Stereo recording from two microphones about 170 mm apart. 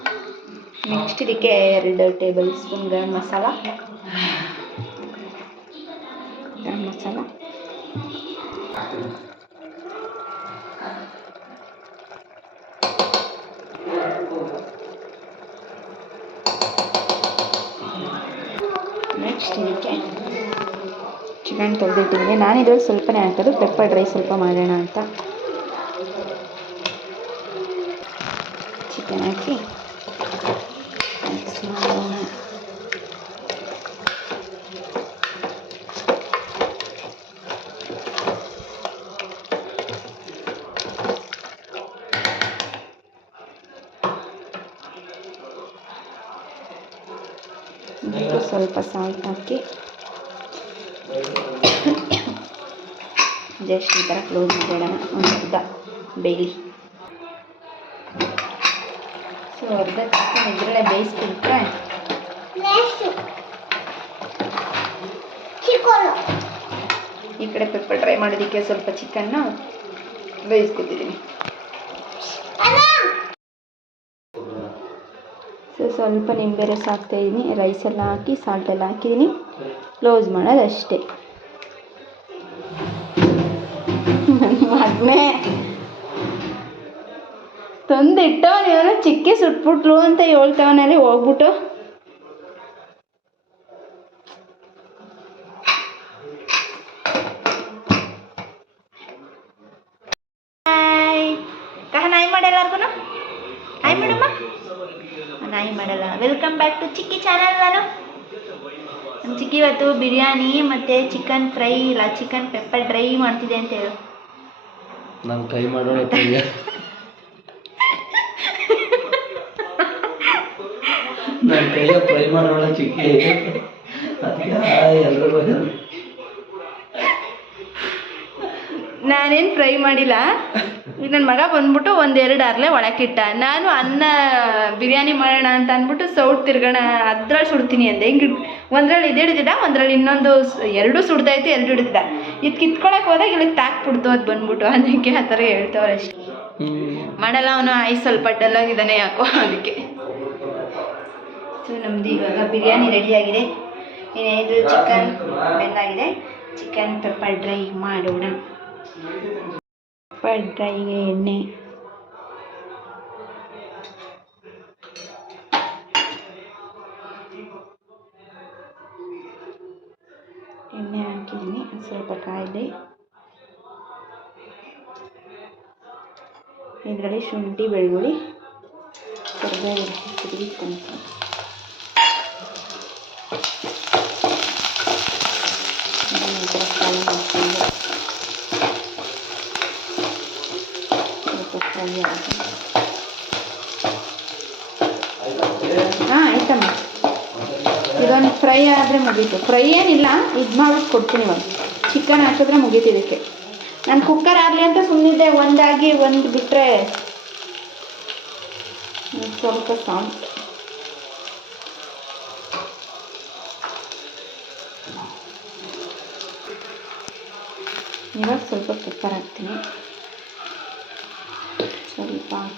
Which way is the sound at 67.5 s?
5° right (ahead or behind).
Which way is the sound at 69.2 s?
Centre (ahead or behind).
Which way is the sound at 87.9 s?
Centre (ahead or behind).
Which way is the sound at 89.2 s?
10° right (ahead or behind).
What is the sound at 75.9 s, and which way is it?
A woman's voice, 20° right (ahead or behind).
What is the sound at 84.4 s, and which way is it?
Chuckle, 25° right (ahead or behind).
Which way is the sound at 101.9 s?
10° right (ahead or behind).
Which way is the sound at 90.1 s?
30° right (ahead or behind).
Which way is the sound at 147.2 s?
Centre (ahead or behind).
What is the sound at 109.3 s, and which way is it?
A woman's voice, 15° right (ahead or behind).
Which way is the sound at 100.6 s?
15° right (ahead or behind).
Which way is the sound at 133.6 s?
5° right (ahead or behind).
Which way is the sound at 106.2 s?
15° right (ahead or behind).